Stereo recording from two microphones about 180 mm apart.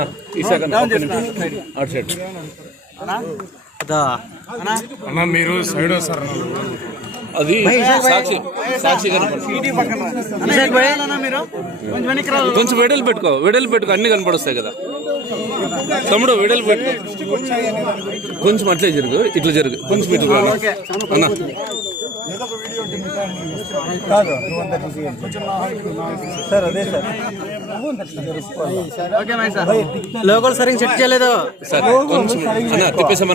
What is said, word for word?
అన్న మీరు సైడ్ వస్తారు అది సాక్షి సాక్షి కొంచెం వెడలు పెట్టుకో వెడలు పెట్టుకో అన్ని కనపడొస్తాయి కదా తమ్ముడు వెడలు పెట్టుకో కొంచెం అట్లే జరుగు ఇట్లా జరుగు కొంచెం ఇట్లా అన్న లోకల్ సరిగ్గా సెట్ చేయలేదు సార్ కొంచెం అన్న తిప్పేసాం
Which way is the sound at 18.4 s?
60° right (ahead or behind).